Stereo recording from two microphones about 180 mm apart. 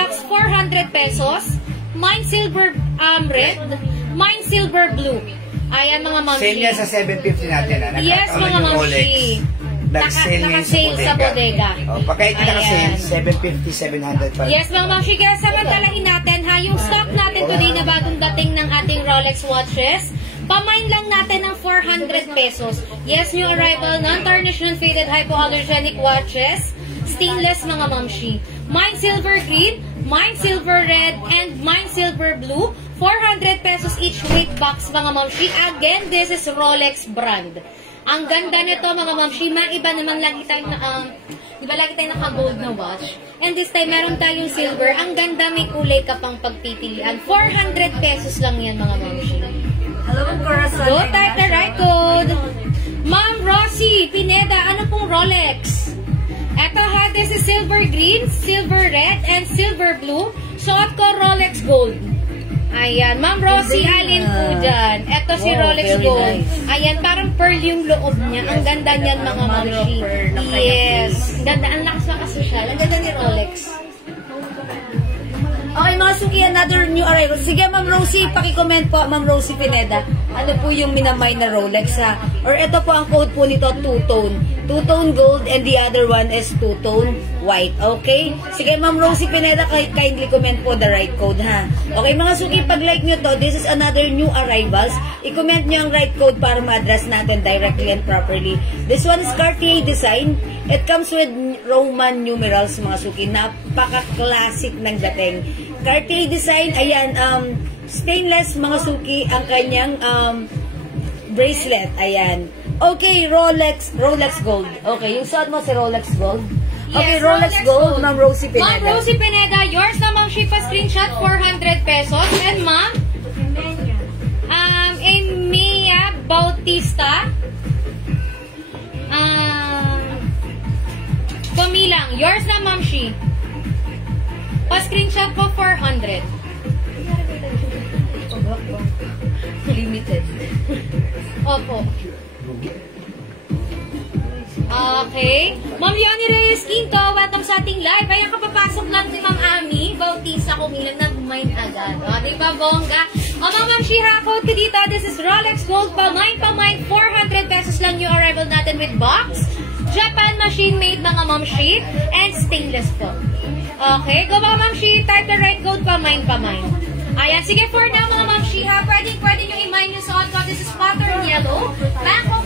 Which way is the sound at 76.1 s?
30° left (ahead or behind).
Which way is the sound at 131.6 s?
35° left (ahead or behind).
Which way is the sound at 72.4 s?
25° left (ahead or behind).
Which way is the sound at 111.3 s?
35° left (ahead or behind).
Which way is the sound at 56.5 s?
35° left (ahead or behind).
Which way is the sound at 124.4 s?
35° left (ahead or behind).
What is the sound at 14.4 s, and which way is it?
A woman's voice, 35° left (ahead or behind).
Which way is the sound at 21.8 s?
30° left (ahead or behind).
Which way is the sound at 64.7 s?
35° left (ahead or behind).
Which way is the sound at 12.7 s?
20° left (ahead or behind).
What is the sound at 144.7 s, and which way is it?
A woman's voice, 35° left (ahead or behind).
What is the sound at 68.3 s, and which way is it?
Music, 40° left (ahead or behind).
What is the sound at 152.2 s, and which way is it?
Speech, 25° left (ahead or behind).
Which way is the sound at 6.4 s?
15° left (ahead or behind).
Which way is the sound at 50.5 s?
10° left (ahead or behind).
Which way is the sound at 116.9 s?
15° left (ahead or behind).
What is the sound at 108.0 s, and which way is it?
A woman's voice, 35° left (ahead or behind).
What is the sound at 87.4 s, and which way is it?
Speech, 35° left (ahead or behind).